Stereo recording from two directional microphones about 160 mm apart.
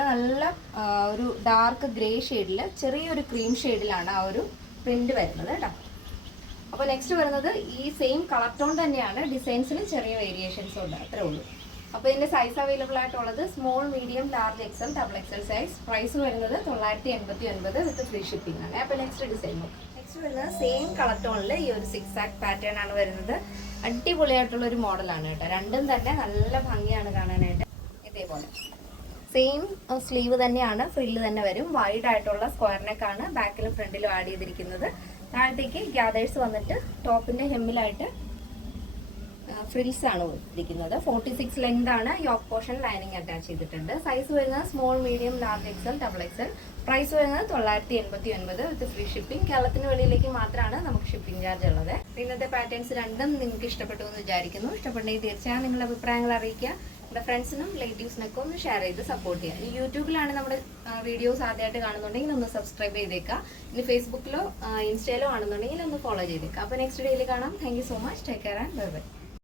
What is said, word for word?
നല്ല ഒരു dark grey ഷെയ്ഡിൽ ചെറിയൊരു ക്രീം ഷെയ്ഡിലാണ് ആ ഒരു പ്രിന്റ് വരുന്നത് കേട്ടോ. അപ്പോൾ നെക്സ്റ്റ് വരുന്നത് ഈ സെയിം കളർ ടോൺ തന്നെയാണ്, ഡിസൈൻസിന് ചെറിയ വേരിയേഷൻസ് ഉണ്ട്, അത്രേ ഉള്ളൂ. അപ്പോൾ ഇതിൻ്റെ സൈസ് അവൈലബിൾ ആയിട്ടുള്ളത് small, medium, large, Excel, double XL size. Price വരുന്നത് തൊള്ളായിരത്തി എൺപത്തി ഒൻപത് വിത്ത് ഫ്രീ ഷിപ്പിംഗ് ആണ്. അപ്പോൾ നെക്സ്റ്റ് ഡിസൈൻ നോക്കാം. നെക്സ്റ്റ് വരുന്നത് സെയിം കളർ ടോണിൽ ഈ ഒരു സിക്സ് ആക്ട് പാറ്റേൺ ആണ് വരുന്നത്. അടിപൊളിയായിട്ടുള്ള ഒരു മോഡലാണ് കേട്ടോ. രണ്ടും തന്നെ നല്ല ഭംഗിയാണ് കാണാനായിട്ട്. ഇതേപോലെ സെയിം സ്ലീവ് തന്നെയാണ്, ഫ്രില്ല് തന്നെ വരും. വൈഡ് ആയിട്ടുള്ള സ്ക്വയർ നെക്കാണ് ബാക്കിലും ഫ്രണ്ടിലും ആഡ് ചെയ്തിരിക്കുന്നത്. താഴത്തേക്ക് ഗ്യാദേഴ്സ് വന്നിട്ട് ടോപ്പിന്റെ ഹെമ്മിലായിട്ട് ഫ്രിൽസ് ആണ് കൊടുത്തിരിക്കുന്നത്. ഫോർട്ടി സിക്സ് ലെങ്ത് ആണ്. യോക്ക് പോർഷൻ ലൈനിങ് അറ്റാച്ച് ചെയ്തിട്ടുണ്ട്. സൈസ് വരുന്നത് small, medium, large, Excel, double XL. Price വരുന്നത് തൊള്ളായിരത്തി എൺപത്തി ഒൻപത് വിത്ത് ഫ്രീ ഷിപ്പിംഗ്. കേരളത്തിന് വെളിയിലേക്ക് മാത്രമാണ് നമുക്ക് ഷിപ്പിംഗ് ചാർജ് ഉള്ളത്. ഇന്നത്തെ പാറ്റേൺസ് രണ്ടും നിങ്ങൾക്ക് ഇഷ്ടപ്പെട്ടു എന്ന് വിചാരിക്കുന്നു. ഇഷ്ടപ്പെട്ടെങ്കിൽ തീർച്ചയായും നിങ്ങളുടെ അഭിപ്രായങ്ങൾ അറിയിക്കുക. നമ്മുടെ ഫ്രണ്ട്സിനും റിലേറ്റീവ്സിനൊക്കെ ഒന്ന് ഷെയർ ചെയ്ത് സപ്പോർട്ട് ചെയ്യുക. ഈ യൂട്യൂബിലാണ് നമ്മുടെ വീഡിയോസ് ആദ്യമായിട്ട് കാണുന്നുണ്ടെങ്കിൽ ഒന്ന് സബ്സ്ക്രൈബ് ചെയ്തേക്കാം. ഇനി ഫേസ്ബുക്കിലോ ഇൻസ്റ്റയിലോ ആണെന്നുണ്ടെങ്കിൽ ഒന്ന് ഫോളോ ചെയ്തേക്കാം. അപ്പോൾ നെക്സ്റ്റ് ഡേയിൽ കാണാം. Thank you so much. Take care and bye bye.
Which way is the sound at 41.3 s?
15° left (ahead or behind).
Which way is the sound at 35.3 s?
10° left (ahead or behind).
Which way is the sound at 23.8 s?
20° left (ahead or behind).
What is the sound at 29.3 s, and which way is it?
A woman's voice, 20° left (ahead or behind).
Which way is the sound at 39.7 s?
55° left (ahead or behind).